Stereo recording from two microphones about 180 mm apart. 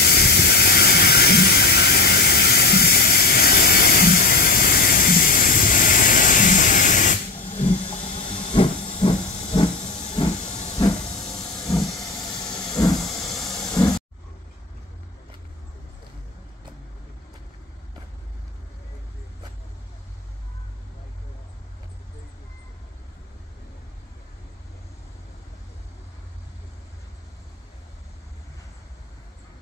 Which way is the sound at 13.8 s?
20° left (ahead or behind).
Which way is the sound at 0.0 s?
60° left (ahead or behind).